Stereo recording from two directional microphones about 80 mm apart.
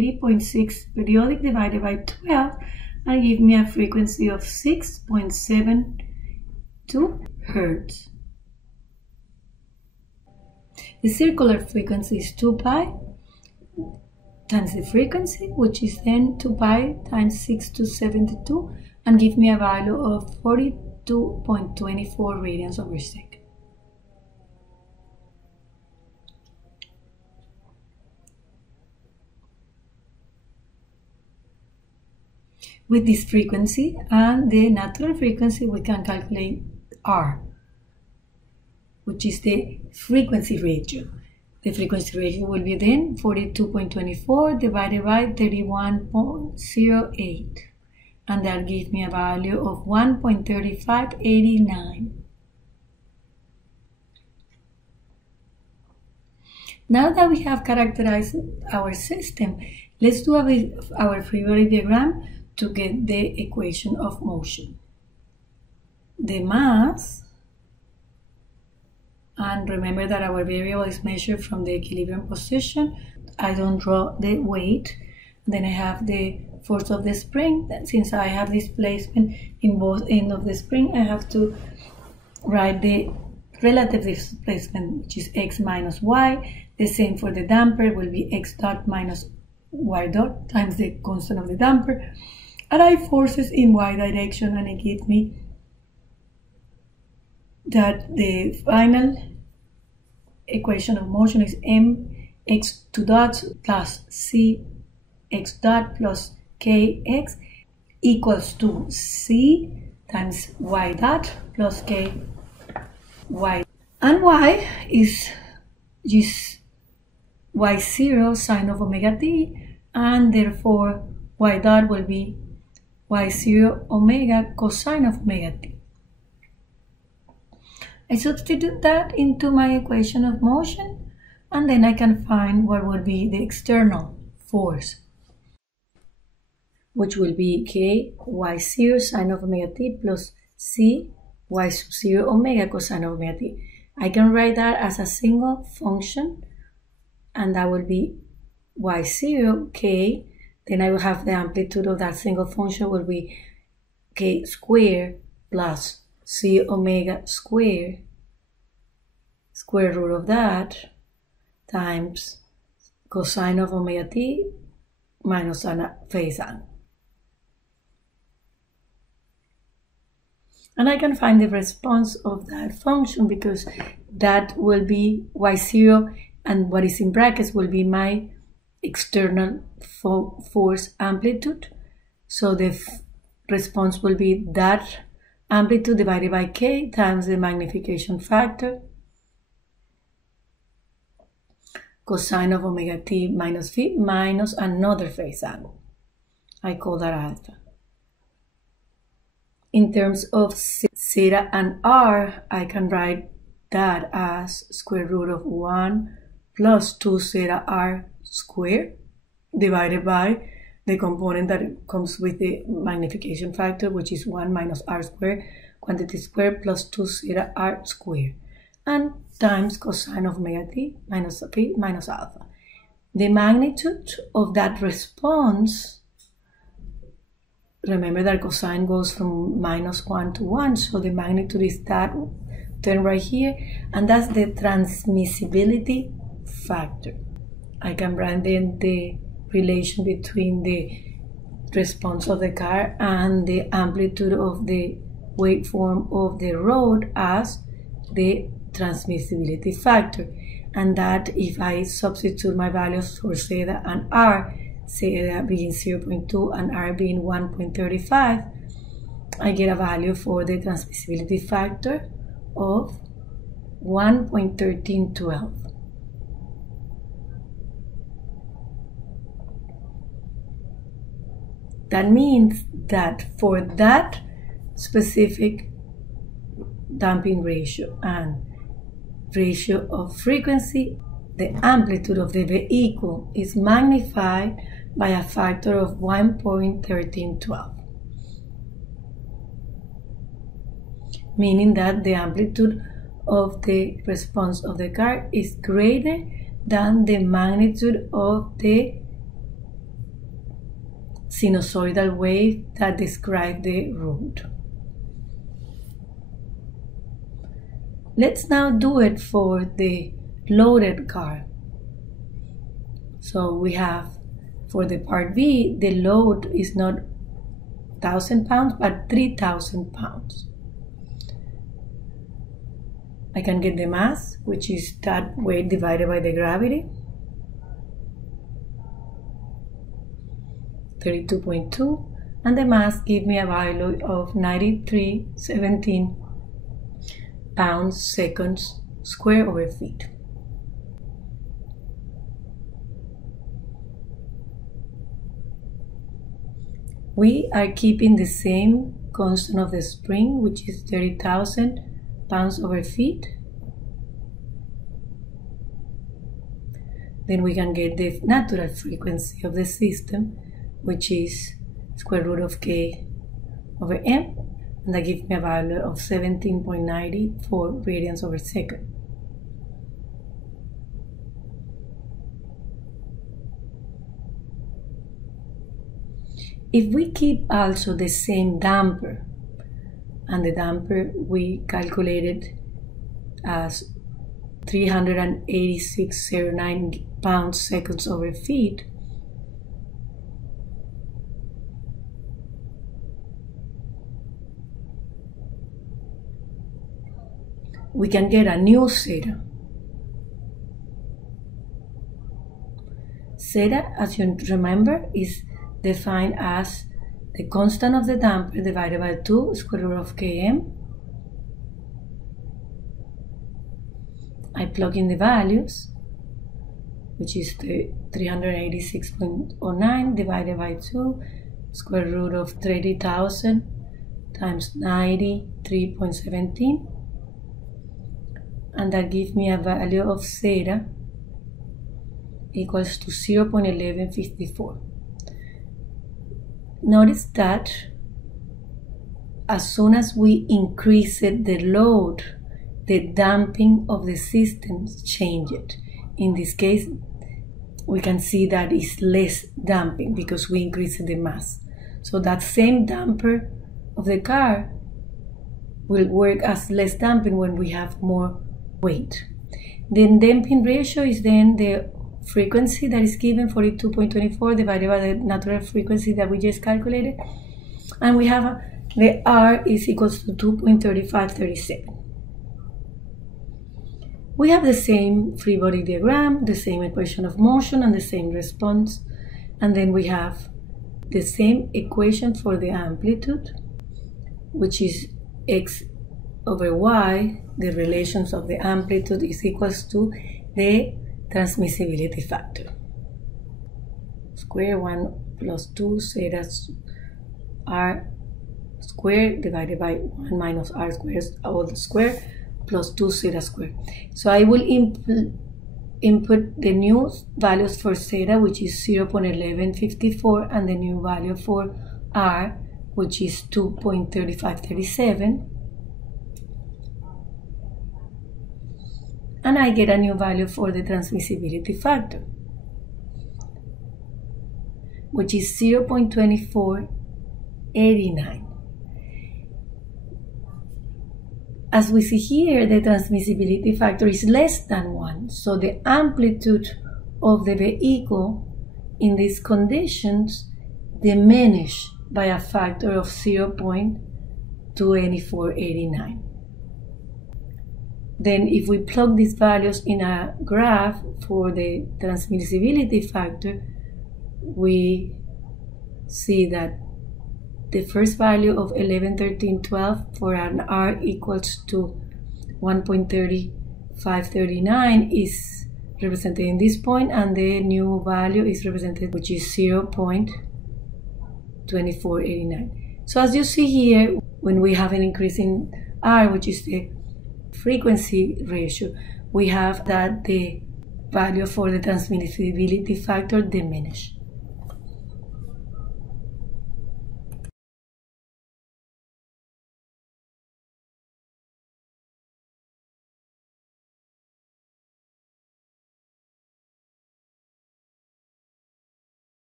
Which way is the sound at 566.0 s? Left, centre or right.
Right.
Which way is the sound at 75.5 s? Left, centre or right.
Right.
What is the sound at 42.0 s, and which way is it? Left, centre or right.
A woman's voice, right.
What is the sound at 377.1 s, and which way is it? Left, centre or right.
Speech, right.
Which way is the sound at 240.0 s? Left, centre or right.
Right.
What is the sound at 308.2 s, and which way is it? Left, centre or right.
Speech, right.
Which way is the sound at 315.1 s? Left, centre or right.
Right.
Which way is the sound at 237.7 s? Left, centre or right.
Right.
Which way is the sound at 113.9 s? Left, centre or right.
Right.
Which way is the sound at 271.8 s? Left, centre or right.
Right.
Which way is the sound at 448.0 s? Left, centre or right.
Right.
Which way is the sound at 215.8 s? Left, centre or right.
Right.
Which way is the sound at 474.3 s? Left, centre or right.
Right.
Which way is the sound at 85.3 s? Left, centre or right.
Right.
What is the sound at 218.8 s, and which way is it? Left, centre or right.
Speech, right.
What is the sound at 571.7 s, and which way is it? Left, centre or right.
Speech, right.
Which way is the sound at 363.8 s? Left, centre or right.
Right.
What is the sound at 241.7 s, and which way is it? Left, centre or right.
Speech, right.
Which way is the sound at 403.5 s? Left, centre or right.
Right.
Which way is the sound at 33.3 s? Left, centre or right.
Right.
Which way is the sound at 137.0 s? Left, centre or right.
Right.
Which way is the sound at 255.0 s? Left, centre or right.
Right.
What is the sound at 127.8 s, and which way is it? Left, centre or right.
Speech, right.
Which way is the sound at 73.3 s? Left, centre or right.
Right.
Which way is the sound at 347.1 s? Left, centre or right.
Right.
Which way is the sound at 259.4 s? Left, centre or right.
Right.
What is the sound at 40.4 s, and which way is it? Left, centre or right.
A woman's voice, right.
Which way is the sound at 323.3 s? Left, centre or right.
Right.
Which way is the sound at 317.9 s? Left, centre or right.
Right.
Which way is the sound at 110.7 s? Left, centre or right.
Right.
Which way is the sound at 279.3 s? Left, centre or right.
Right.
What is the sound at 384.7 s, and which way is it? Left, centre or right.
Speech, right.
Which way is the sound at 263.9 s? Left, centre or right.
Right.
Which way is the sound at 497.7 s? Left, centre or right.
Right.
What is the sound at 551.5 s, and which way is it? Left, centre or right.
Speech, right.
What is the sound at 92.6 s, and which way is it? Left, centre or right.
A woman's voice, right.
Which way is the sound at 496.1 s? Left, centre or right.
Right.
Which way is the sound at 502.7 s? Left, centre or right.
Right.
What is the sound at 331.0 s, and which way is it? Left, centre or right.
A woman's voice, right.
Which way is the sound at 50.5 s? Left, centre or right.
Right.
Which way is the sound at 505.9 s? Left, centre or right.
Right.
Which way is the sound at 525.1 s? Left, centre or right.
Right.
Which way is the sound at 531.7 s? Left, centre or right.
Right.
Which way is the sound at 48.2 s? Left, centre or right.
Right.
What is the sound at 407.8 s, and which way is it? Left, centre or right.
A woman's voice, right.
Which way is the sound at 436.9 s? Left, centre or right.
Right.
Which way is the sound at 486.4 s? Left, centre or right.
Right.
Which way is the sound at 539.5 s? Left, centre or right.
Right.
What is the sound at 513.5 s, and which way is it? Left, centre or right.
Speech, right.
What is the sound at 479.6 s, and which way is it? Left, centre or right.
Speech, right.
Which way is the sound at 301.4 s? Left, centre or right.
Right.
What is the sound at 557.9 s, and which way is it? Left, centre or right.
Speech, right.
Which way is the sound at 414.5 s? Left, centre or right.
Right.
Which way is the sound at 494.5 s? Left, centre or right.
Right.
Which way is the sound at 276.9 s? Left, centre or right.
Right.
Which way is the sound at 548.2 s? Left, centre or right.
Right.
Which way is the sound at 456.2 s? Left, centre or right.
Right.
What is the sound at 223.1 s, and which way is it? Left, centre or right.
Speech, right.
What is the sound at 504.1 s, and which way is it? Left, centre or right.
Speech, right.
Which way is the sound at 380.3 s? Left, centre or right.
Right.